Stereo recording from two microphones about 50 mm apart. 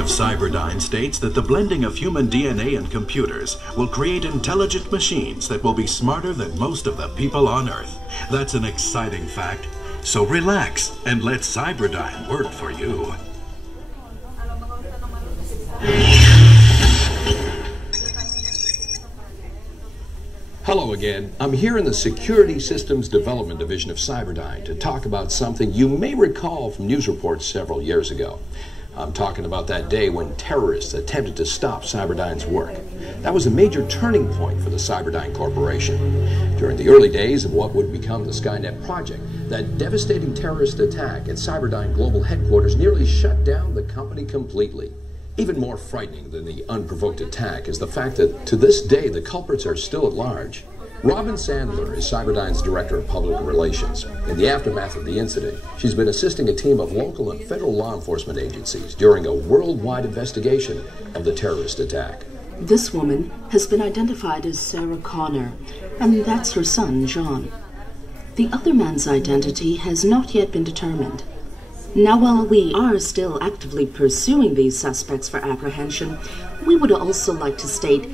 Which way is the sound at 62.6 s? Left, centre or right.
Centre.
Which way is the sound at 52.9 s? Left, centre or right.
Centre.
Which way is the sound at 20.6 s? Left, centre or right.
Centre.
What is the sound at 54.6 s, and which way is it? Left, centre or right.
Speech, centre.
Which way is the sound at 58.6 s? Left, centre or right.
Centre.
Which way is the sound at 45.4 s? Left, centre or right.
Centre.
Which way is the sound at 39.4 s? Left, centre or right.
Centre.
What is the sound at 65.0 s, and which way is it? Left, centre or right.
A woman's voice, centre.